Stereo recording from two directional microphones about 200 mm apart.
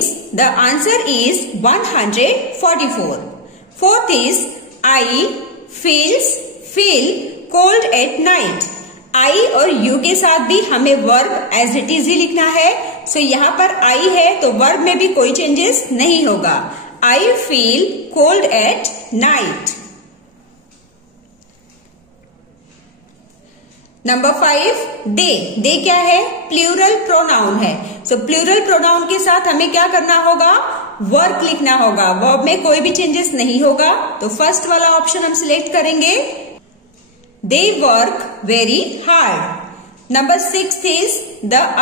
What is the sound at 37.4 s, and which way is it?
A woman's voice, 35° left (ahead or behind).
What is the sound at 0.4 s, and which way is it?
A woman's voice, 40° left (ahead or behind).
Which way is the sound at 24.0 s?
35° left (ahead or behind).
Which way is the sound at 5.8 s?
40° left (ahead or behind).